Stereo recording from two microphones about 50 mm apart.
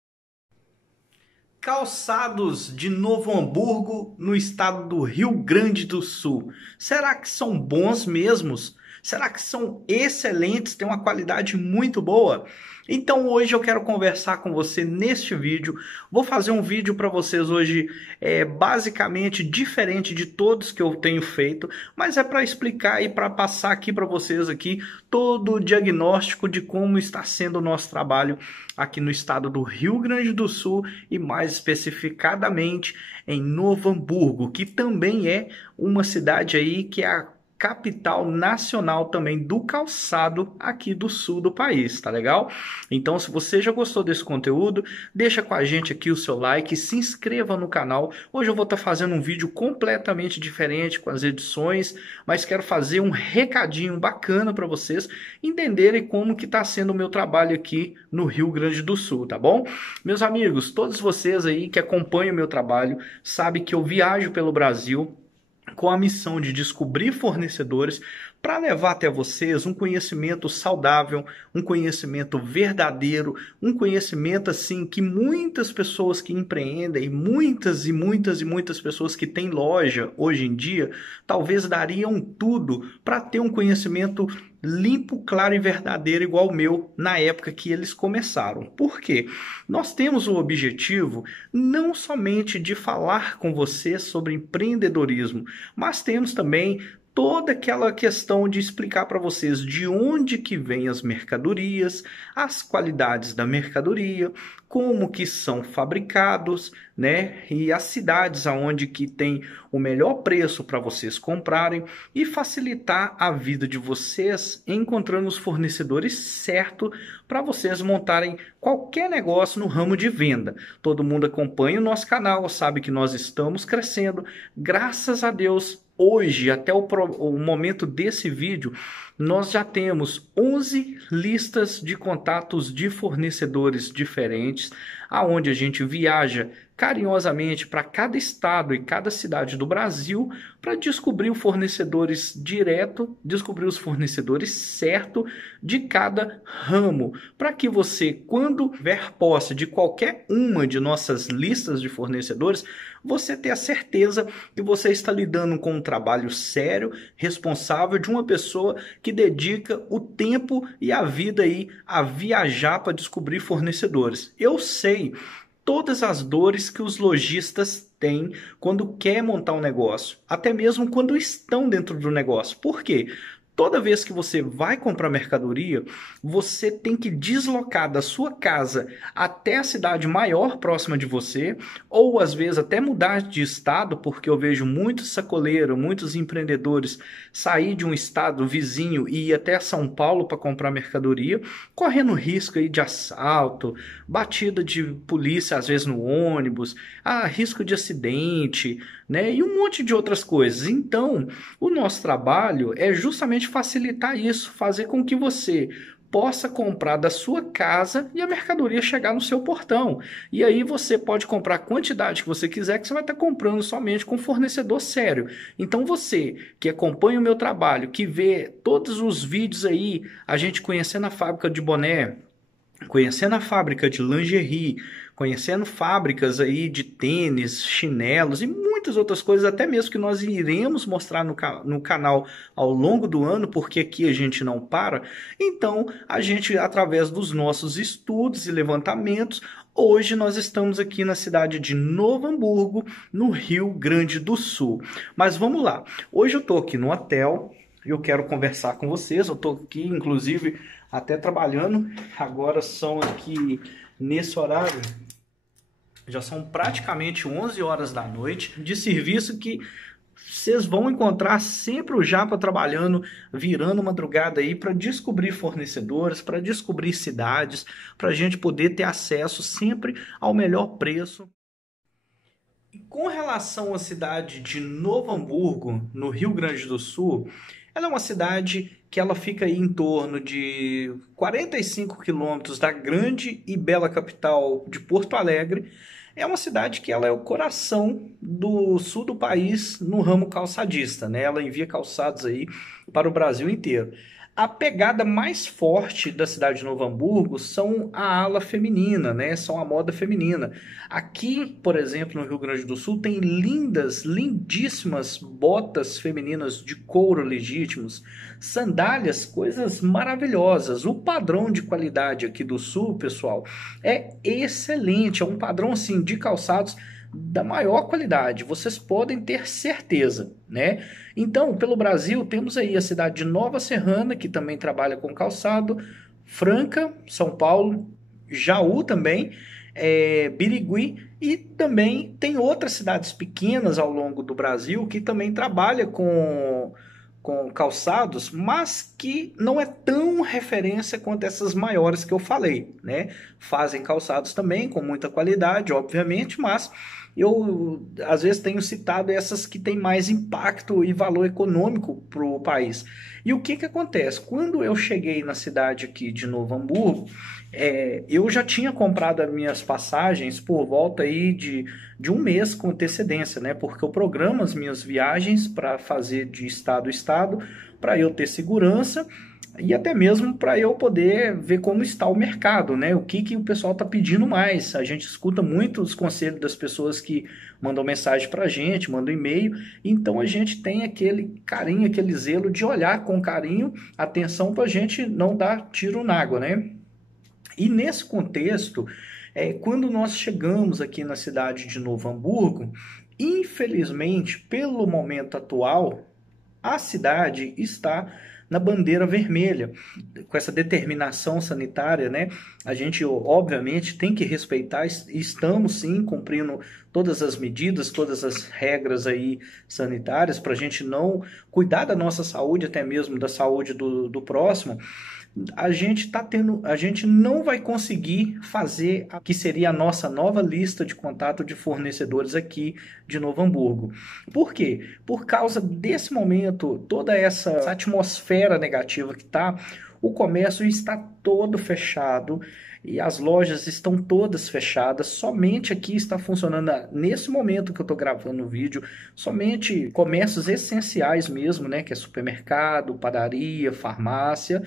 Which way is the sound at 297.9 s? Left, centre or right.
Right.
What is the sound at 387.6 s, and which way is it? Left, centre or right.
Speech, right.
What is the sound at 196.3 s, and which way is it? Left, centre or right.
Speech, centre.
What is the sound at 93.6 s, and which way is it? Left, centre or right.
Speech, right.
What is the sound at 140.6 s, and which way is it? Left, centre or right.
Speech, right.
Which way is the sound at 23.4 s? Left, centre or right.
Right.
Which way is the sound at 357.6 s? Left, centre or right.
Right.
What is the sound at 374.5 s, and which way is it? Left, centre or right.
Speech, right.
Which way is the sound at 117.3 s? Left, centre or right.
Right.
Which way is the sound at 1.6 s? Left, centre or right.
Centre.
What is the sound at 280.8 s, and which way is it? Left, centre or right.
Speech, centre.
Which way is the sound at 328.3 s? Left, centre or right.
Centre.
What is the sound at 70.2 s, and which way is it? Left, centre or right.
Speech, right.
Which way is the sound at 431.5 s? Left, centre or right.
Right.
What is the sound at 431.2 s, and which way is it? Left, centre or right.
Speech, right.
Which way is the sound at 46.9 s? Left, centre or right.
Centre.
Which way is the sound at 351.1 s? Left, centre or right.
Centre.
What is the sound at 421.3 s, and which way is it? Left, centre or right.
Speech, centre.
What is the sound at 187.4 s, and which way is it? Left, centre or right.
Speech, centre.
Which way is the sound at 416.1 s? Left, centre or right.
Centre.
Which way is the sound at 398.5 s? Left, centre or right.
Right.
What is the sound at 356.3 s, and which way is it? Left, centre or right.
Speech, centre.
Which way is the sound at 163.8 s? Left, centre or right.
Centre.